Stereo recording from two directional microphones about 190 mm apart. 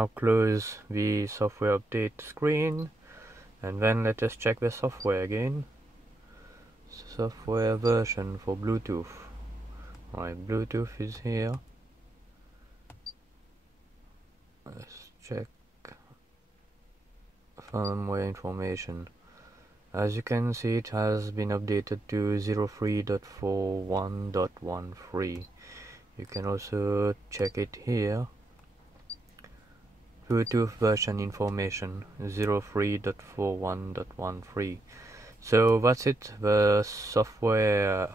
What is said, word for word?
Now close the software update screen, and then let us check the software again. Software version for Bluetooth. Right, Bluetooth is here. Let's check firmware information. As you can see, it has been updated to zero three dot four one dot one three. You can also check it here. Bluetooth version information zero three dot four one dot one three. So that's it. The software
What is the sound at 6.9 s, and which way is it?
Speech, 20° right (ahead or behind).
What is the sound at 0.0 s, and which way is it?
Speech, 10° right (ahead or behind).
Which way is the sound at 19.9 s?
15° right (ahead or behind).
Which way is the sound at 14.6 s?
15° right (ahead or behind).